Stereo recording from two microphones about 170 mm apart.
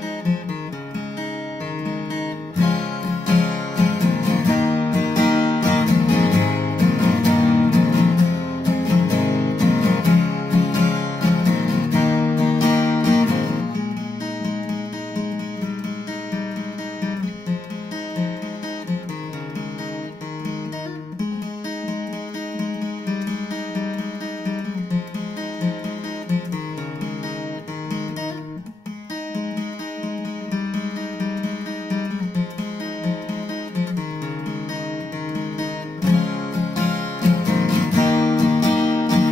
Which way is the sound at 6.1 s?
15° left (ahead or behind).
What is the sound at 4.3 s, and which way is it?
Music, 20° left (ahead or behind).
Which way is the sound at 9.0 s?
20° left (ahead or behind).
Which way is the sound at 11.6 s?
15° left (ahead or behind).